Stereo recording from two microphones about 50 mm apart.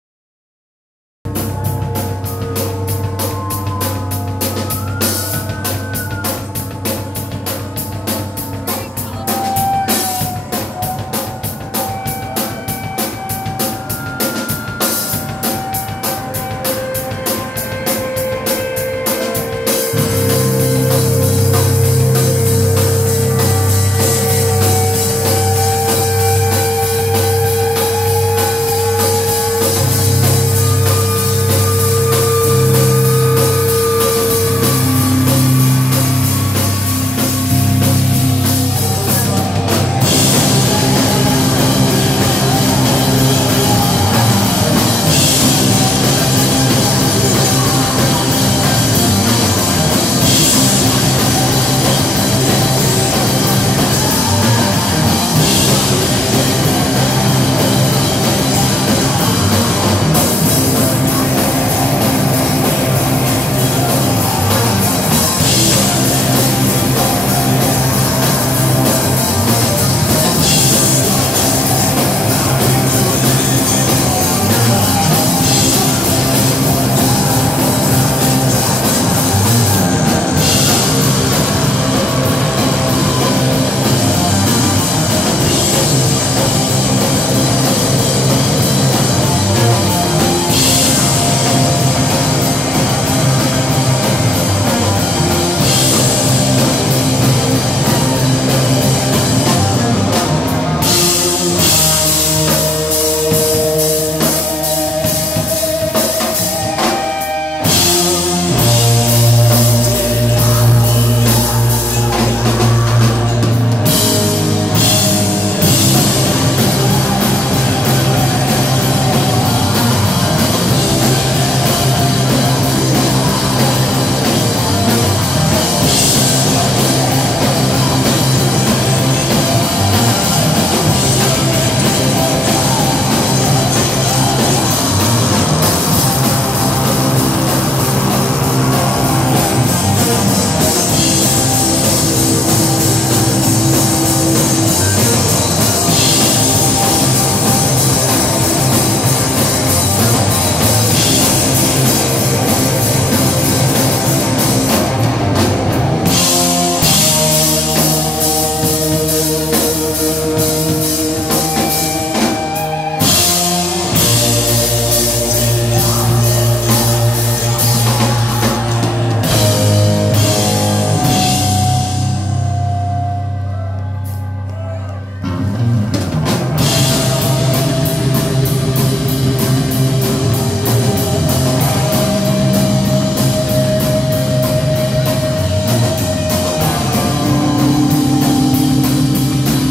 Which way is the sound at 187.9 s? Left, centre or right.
Centre.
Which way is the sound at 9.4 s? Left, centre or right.
Centre.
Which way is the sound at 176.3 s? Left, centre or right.
Centre.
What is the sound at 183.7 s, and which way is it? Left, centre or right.
Music, centre.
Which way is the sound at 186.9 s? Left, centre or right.
Left.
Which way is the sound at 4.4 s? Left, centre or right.
Centre.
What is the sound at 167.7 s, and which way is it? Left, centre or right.
Music, centre.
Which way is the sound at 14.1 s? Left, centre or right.
Centre.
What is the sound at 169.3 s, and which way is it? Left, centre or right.
Music, centre.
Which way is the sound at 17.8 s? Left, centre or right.
Centre.